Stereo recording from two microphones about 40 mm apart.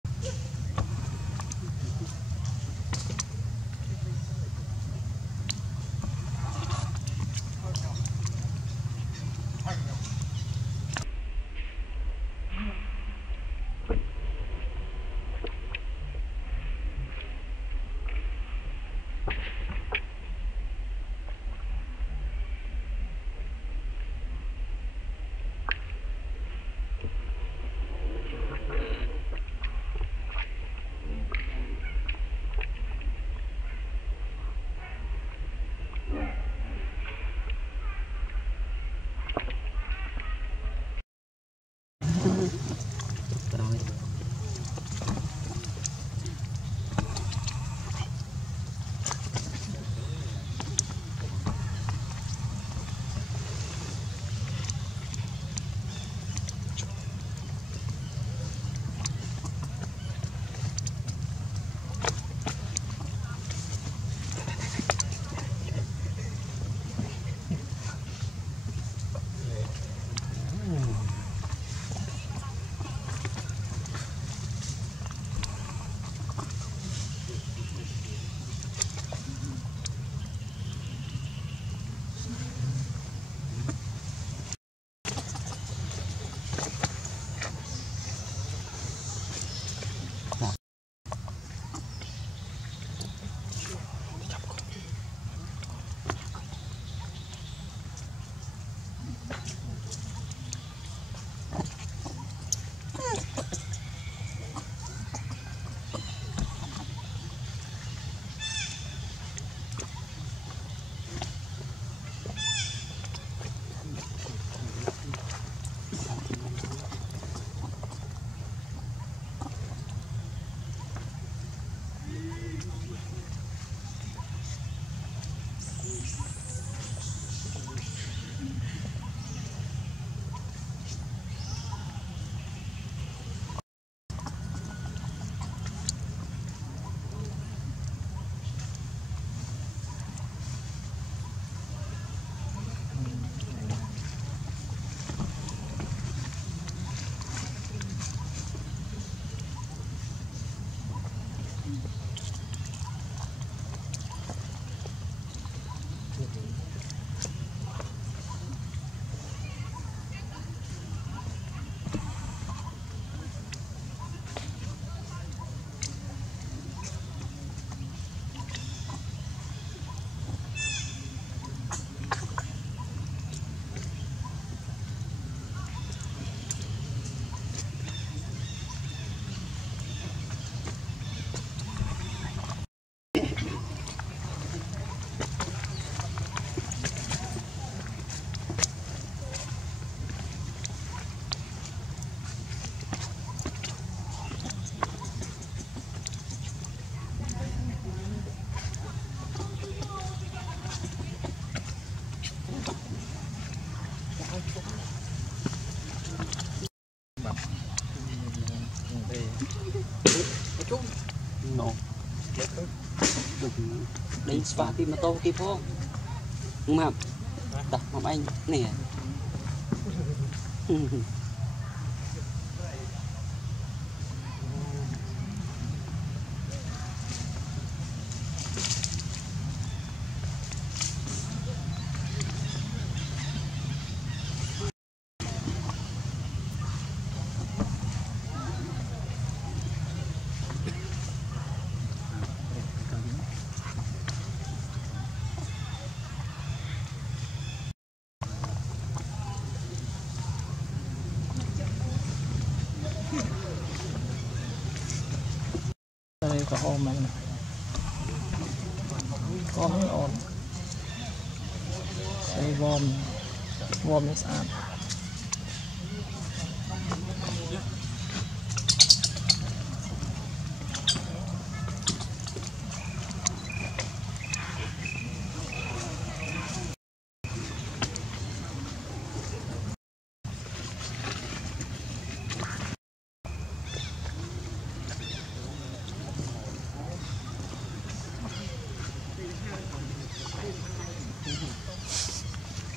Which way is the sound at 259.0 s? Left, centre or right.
Centre.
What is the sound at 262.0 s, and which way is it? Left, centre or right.
Speech, centre.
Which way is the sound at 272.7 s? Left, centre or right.
Centre.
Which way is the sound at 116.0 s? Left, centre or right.
Centre.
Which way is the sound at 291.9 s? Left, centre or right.
Centre.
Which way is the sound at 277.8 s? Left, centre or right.
Left.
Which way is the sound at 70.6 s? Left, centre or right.
Centre.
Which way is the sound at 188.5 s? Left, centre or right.
Centre.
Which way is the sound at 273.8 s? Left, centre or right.
Centre.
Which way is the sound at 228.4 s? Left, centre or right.
Centre.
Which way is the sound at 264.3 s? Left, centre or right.
Centre.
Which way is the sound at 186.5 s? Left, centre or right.
Centre.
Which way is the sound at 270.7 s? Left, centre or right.
Centre.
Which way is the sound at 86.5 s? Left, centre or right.
Left.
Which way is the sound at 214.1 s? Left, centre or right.
Centre.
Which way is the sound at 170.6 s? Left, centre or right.
Centre.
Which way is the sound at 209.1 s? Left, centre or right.
Centre.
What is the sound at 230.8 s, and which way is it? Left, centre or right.
Music, centre.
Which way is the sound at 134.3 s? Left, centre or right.
Centre.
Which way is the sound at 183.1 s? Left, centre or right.
Centre.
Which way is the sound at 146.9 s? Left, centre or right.
Centre.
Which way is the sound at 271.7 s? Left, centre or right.
Centre.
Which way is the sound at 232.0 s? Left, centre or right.
Centre.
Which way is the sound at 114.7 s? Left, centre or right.
Centre.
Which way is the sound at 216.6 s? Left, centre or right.
Centre.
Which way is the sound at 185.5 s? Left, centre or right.
Centre.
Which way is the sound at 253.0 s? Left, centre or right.
Centre.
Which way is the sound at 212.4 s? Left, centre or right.
Centre.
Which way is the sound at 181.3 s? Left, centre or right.
Centre.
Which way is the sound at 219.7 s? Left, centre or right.
Centre.